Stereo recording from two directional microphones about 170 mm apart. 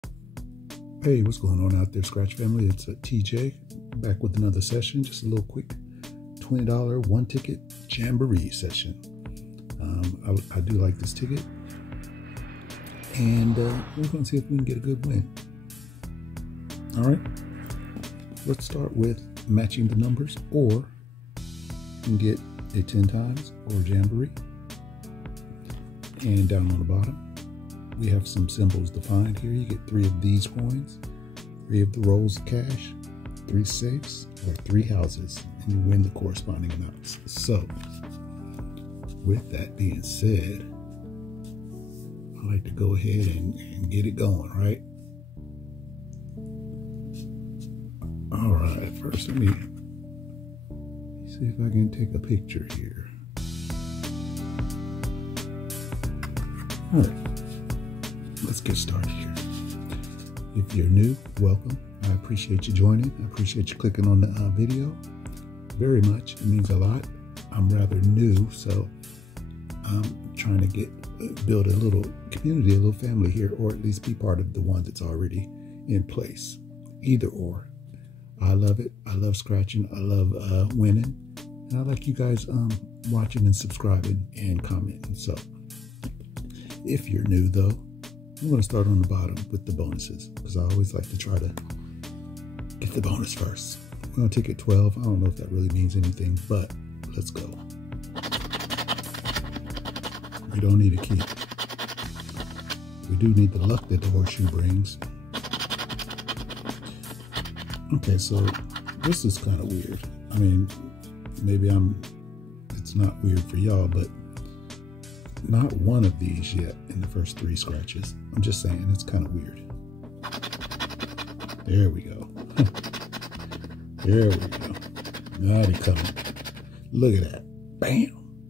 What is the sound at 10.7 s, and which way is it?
Speech, centre (ahead or behind).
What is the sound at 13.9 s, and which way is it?
Speech, centre (ahead or behind).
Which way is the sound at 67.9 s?
Centre (ahead or behind).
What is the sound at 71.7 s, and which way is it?
Speech, centre (ahead or behind).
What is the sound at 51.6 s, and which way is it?
Speech, 35° left (ahead or behind).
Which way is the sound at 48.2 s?
35° left (ahead or behind).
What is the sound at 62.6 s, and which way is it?
Speech, 40° left (ahead or behind).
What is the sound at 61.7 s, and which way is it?
Music, centre (ahead or behind).